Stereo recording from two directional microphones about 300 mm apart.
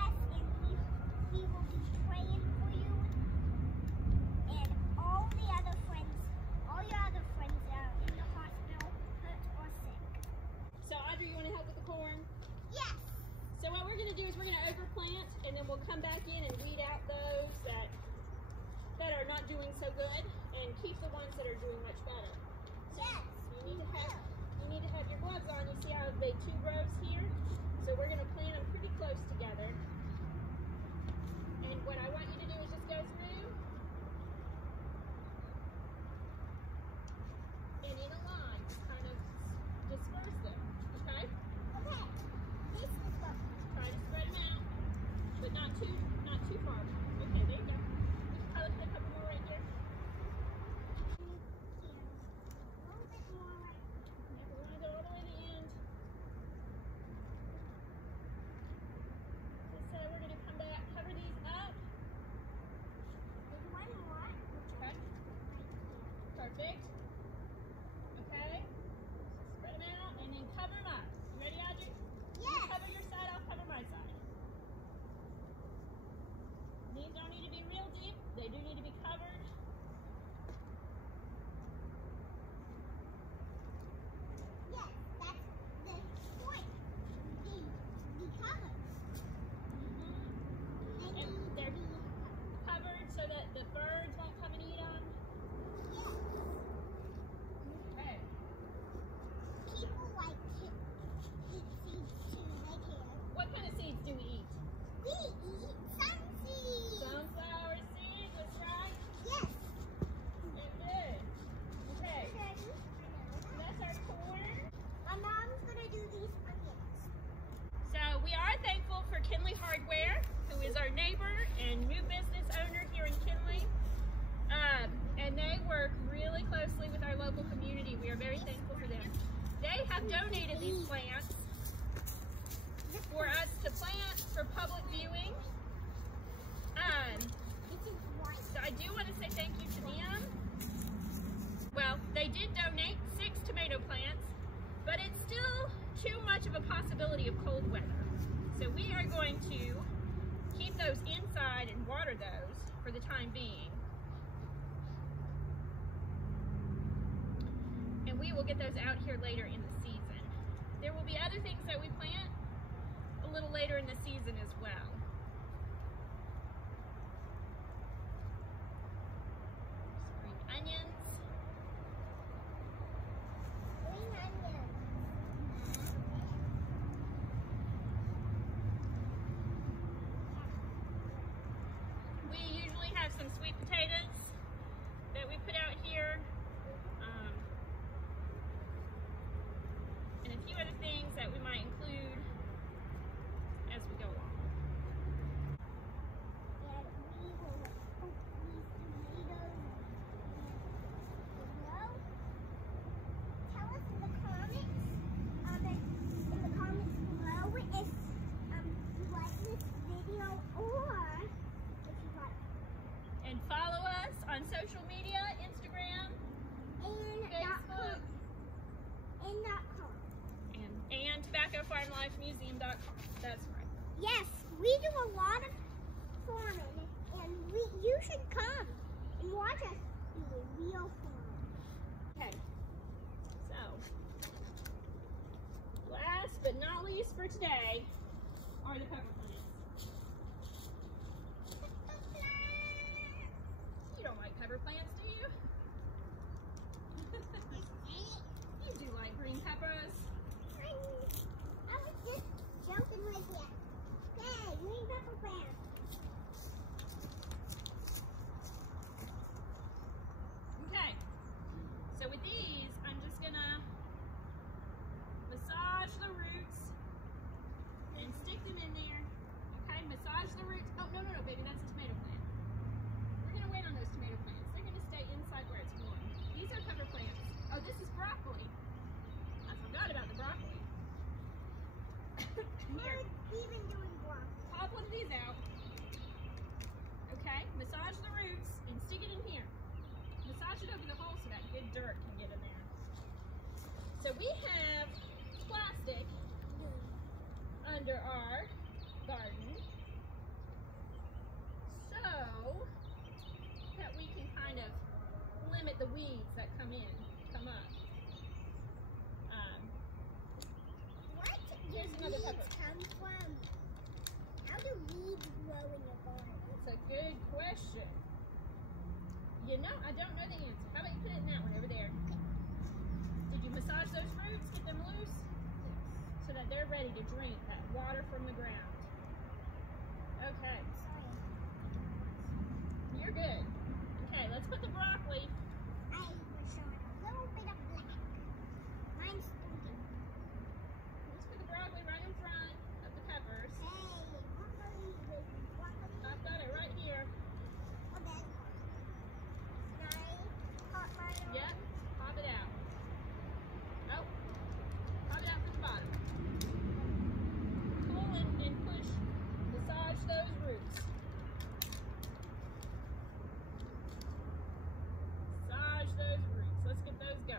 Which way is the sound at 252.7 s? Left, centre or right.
Centre.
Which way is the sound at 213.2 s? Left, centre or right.
Centre.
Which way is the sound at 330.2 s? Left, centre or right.
Centre.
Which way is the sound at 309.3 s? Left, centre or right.
Centre.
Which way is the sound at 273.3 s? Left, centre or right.
Centre.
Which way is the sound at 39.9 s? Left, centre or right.
Centre.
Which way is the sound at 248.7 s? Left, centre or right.
Centre.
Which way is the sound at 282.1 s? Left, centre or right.
Centre.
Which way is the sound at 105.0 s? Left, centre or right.
Centre.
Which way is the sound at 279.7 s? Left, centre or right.
Centre.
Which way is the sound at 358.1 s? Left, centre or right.
Centre.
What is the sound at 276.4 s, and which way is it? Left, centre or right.
Vehicle, centre.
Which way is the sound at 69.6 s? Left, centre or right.
Centre.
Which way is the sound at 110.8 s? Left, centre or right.
Centre.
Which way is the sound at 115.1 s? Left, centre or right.
Centre.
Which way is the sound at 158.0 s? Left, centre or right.
Centre.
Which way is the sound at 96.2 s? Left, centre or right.
Left.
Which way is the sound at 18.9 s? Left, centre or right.
Centre.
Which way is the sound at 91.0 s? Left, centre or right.
Centre.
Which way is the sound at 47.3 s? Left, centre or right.
Centre.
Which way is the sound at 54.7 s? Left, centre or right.
Centre.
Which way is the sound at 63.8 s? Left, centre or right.
Centre.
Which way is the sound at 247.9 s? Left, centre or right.
Left.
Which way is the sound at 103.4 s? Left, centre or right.
Centre.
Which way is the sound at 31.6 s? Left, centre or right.
Centre.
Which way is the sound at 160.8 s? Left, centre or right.
Centre.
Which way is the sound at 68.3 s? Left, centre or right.
Centre.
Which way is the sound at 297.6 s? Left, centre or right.
Centre.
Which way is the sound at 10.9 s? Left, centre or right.
Centre.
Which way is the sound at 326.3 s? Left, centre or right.
Centre.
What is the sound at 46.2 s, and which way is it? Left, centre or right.
Vehicle, centre.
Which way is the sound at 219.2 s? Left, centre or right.
Centre.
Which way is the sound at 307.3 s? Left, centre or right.
Centre.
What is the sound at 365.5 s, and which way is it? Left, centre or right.
Vehicle, centre.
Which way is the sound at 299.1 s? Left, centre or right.
Centre.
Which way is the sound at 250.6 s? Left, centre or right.
Left.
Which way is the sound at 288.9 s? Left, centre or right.
Centre.